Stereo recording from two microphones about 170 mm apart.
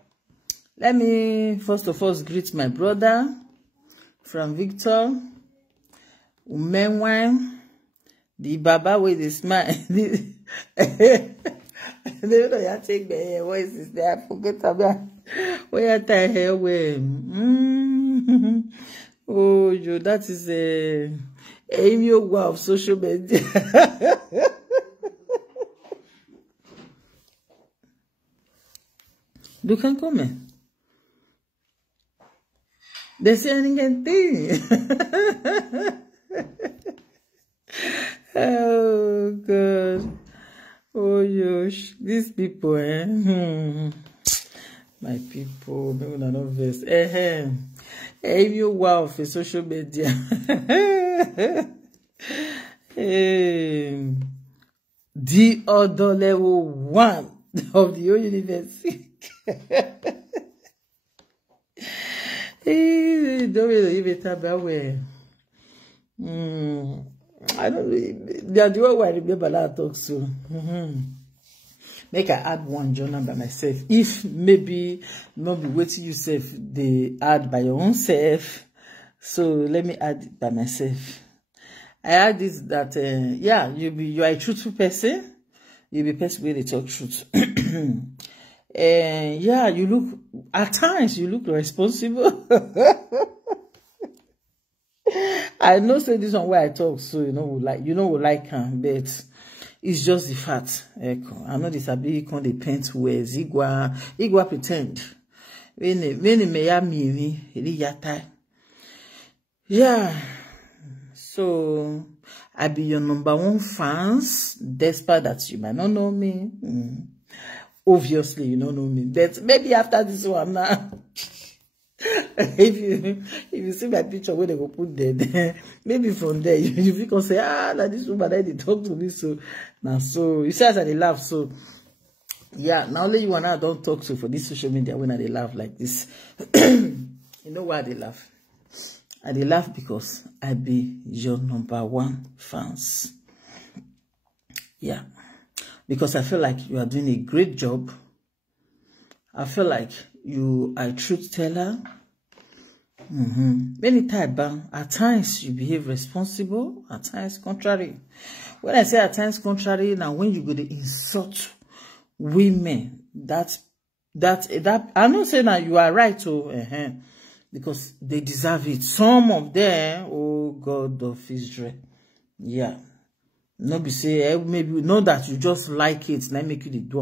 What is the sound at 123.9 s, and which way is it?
Speech, 15° left (ahead or behind).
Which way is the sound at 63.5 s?
15° left (ahead or behind).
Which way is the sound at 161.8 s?
15° left (ahead or behind).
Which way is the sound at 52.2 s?
Centre (ahead or behind).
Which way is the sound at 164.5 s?
10° left (ahead or behind).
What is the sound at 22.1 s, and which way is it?
Speech, 5° left (ahead or behind).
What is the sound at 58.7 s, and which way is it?
Cough, 5° left (ahead or behind).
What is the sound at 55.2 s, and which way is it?
Speech, centre (ahead or behind).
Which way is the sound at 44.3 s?
Centre (ahead or behind).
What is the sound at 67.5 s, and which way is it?
Speech, 10° left (ahead or behind).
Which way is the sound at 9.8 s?
15° left (ahead or behind).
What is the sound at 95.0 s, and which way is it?
Speech, centre (ahead or behind).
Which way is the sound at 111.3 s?
10° left (ahead or behind).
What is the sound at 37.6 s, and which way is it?
Speech, 5° left (ahead or behind).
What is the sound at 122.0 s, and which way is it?
Speech, 15° left (ahead or behind).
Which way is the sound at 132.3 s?
15° left (ahead or behind).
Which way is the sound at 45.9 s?
15° left (ahead or behind).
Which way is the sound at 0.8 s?
10° left (ahead or behind).